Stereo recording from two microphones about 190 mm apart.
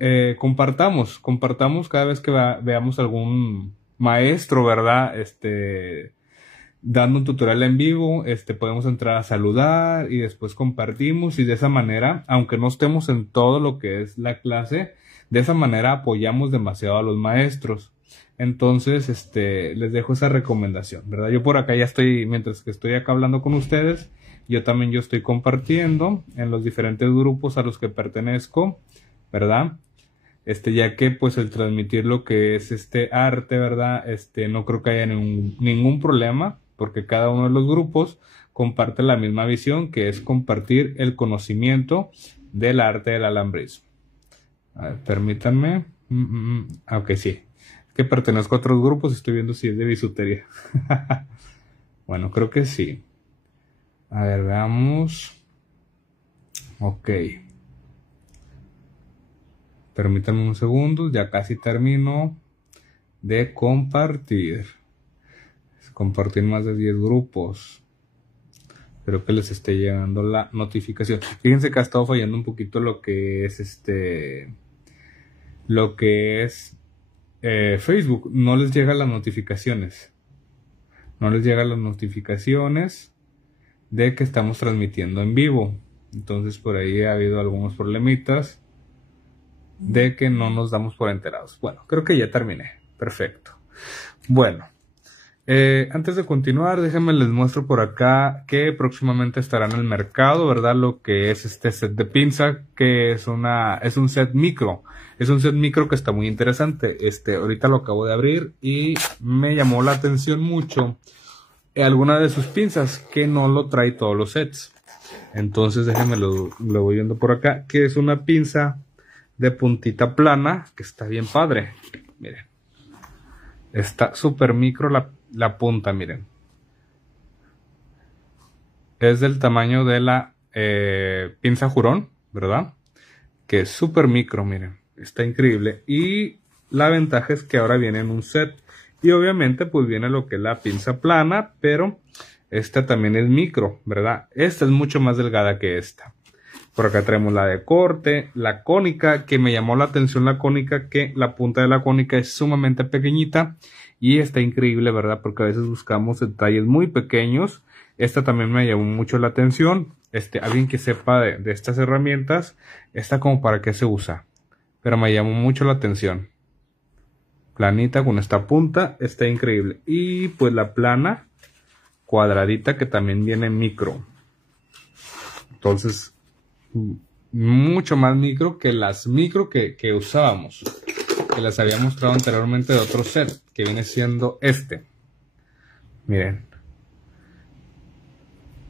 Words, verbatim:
eh, compartamos, compartamos cada vez que va, veamos algún maestro, ¿verdad? Este, dando un tutorial en vivo, este, podemos entrar a saludar y después compartimos, y de esa manera, aunque no estemos en todo lo que es la clase, de esa manera apoyamos demasiado a los maestros. Entonces, este, les dejo esa recomendación, ¿verdad? Yo por acá ya estoy, mientras que estoy acá hablando con ustedes, yo también yo estoy compartiendo en los diferentes grupos a los que pertenezco, ¿verdad? Este, ya que pues el transmitir lo que es este arte, ¿verdad? Este, no creo que haya ningún, ningún problema, porque cada uno de los grupos comparte la misma visión, que es compartir el conocimiento del arte del alambrismo. A ver, permítanme. Mm, mm, aunque sí. Es que pertenezco a otros grupos y estoy viendo si es de bisutería. Bueno, creo que sí. A ver, veamos. Ok. Permítanme un segundo. Ya casi termino de compartir. Compartir más de diez grupos. Espero que les esté llegando la notificación. Fíjense que ha estado fallando un poquito lo que es este... Lo que es... Eh, Facebook. No les llegan las notificaciones. No les llegan las notificaciones de que estamos transmitiendo en vivo. Entonces por ahí ha habido algunos problemitas de que no nos damos por enterados. Bueno, creo que ya terminé. Perfecto. Bueno, eh, antes de continuar, déjenme les muestro por acá que próximamente estará en el mercado, ¿verdad? Lo que es este set de pinza, que es una es un set micro. Es un set micro que está muy interesante. Este, ahorita lo acabo de abrir y me llamó la atención mucho alguna de sus pinzas, que no lo trae todos los sets. Entonces déjenme lo, lo voy viendo por acá, que es una pinza de puntita plana, que está bien padre. Miren, está súper micro la, la punta, miren. Es del tamaño de la eh, pinza Jurón, ¿verdad? Que es súper micro, miren. Está increíble. Y la ventaja es que ahora viene en un set. Y obviamente pues viene lo que es la pinza plana, pero esta también es micro, ¿verdad? Esta es mucho más delgada que esta. Por acá traemos la de corte, la cónica, que me llamó la atención la cónica, que la punta de la cónica es sumamente pequeñita y está increíble, ¿verdad? Porque a veces buscamos detalles muy pequeños. Esta también me llamó mucho la atención. Este, alguien que sepa de, de estas herramientas, esta como para qué se usa, pero me llamó mucho la atención. Planita con esta punta, está increíble. Y pues la plana cuadradita, que también viene micro. Entonces, mucho más micro que las micro que, que usábamos, que las había mostrado anteriormente de otro set, que viene siendo este. Miren,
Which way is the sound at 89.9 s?
40° left (ahead or behind).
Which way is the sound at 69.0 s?
40° left (ahead or behind).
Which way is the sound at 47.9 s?
30° left (ahead or behind).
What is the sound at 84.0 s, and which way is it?
Speech, 40° left (ahead or behind).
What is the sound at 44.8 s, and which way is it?
Speech, 35° left (ahead or behind).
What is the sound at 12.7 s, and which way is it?
Speech, 25° left (ahead or behind).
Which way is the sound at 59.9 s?
40° left (ahead or behind).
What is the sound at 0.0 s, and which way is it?
A man's voice, 30° left (ahead or behind).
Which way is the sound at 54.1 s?
40° left (ahead or behind).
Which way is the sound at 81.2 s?
40° left (ahead or behind).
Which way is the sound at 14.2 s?
50° left (ahead or behind).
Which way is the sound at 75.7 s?
40° left (ahead or behind).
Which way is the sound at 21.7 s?
10° left (ahead or behind).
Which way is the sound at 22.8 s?
45° left (ahead or behind).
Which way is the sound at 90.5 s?
15° left (ahead or behind).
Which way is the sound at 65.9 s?
40° left (ahead or behind).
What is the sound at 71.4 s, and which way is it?
Speech, 15° left (ahead or behind).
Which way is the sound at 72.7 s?
50° left (ahead or behind).